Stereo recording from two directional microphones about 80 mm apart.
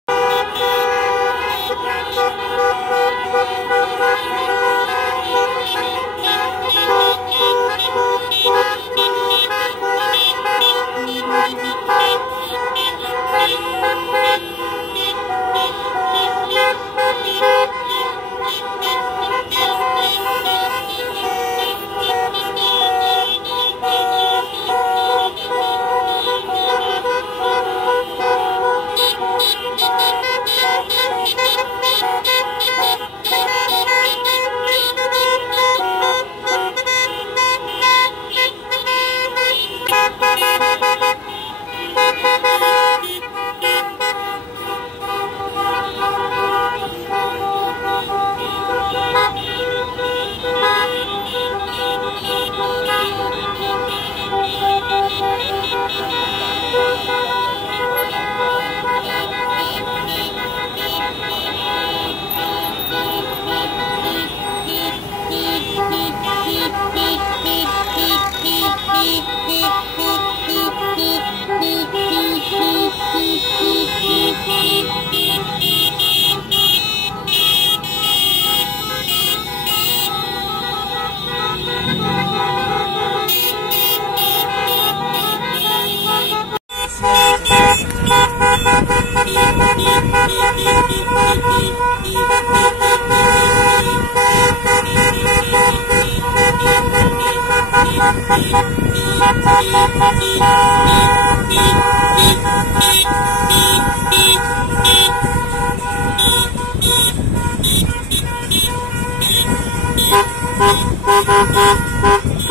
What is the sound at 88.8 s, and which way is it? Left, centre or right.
Car, right.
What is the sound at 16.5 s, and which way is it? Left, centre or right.
Vehicle, right.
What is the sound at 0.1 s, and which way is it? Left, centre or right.
Vehicle, centre.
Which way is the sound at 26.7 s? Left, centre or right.
Centre.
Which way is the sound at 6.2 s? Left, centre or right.
Centre.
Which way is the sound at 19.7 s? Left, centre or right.
Centre.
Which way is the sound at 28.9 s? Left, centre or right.
Left.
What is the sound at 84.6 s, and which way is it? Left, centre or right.
Vehicle, left.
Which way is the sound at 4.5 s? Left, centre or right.
Left.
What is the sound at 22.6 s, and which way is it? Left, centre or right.
Vehicle, left.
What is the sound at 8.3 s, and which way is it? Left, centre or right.
Vehicle, centre.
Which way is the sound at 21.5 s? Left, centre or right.
Centre.